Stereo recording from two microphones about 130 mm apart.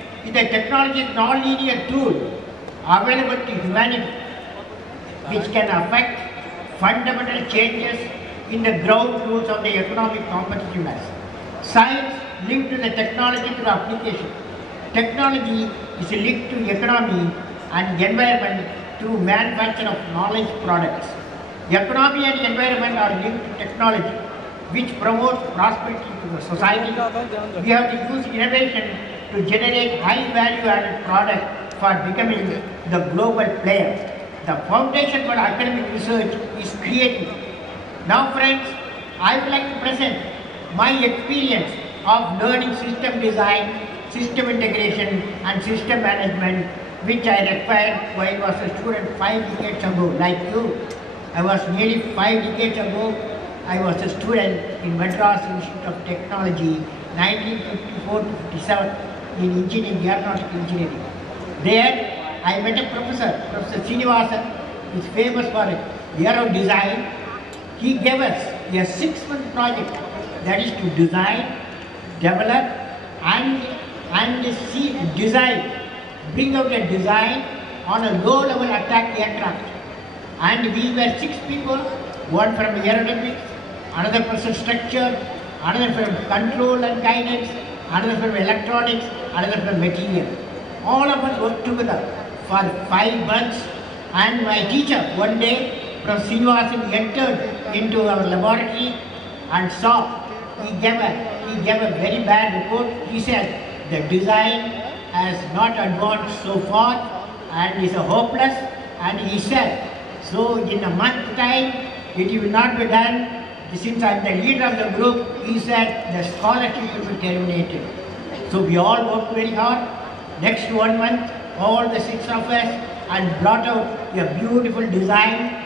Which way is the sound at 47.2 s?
10° right (ahead or behind).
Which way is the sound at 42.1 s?
5° right (ahead or behind).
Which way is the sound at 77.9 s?
5° right (ahead or behind).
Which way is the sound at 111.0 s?
5° right (ahead or behind).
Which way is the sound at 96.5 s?
10° right (ahead or behind).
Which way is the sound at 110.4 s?
55° right (ahead or behind).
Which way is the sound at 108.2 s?
10° right (ahead or behind).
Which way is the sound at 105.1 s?
5° right (ahead or behind).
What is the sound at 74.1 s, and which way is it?
A man's voice, 5° right (ahead or behind).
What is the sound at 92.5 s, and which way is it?
A man's voice, 10° right (ahead or behind).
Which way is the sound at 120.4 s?
10° right (ahead or behind).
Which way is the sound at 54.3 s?
30° right (ahead or behind).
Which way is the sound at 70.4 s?
5° right (ahead or behind).